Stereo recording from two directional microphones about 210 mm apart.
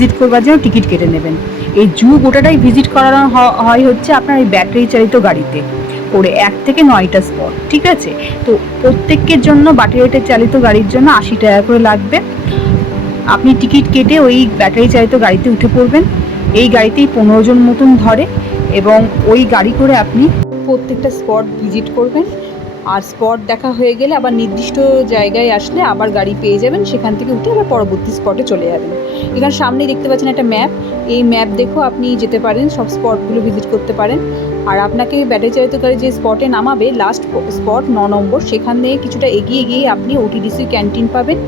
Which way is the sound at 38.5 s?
15° left (ahead or behind).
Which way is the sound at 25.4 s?
20° left (ahead or behind).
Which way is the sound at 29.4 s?
15° left (ahead or behind).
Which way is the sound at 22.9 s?
15° left (ahead or behind).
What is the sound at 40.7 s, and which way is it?
Speech, 20° left (ahead or behind).